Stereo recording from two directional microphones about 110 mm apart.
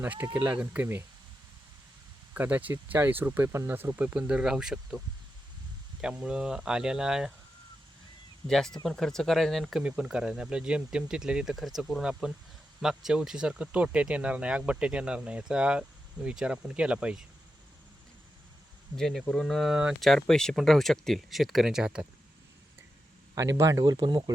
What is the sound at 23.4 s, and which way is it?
Speech, 25° right (ahead or behind).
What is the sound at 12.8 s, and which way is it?
Speech, 5° right (ahead or behind).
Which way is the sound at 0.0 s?
20° right (ahead or behind).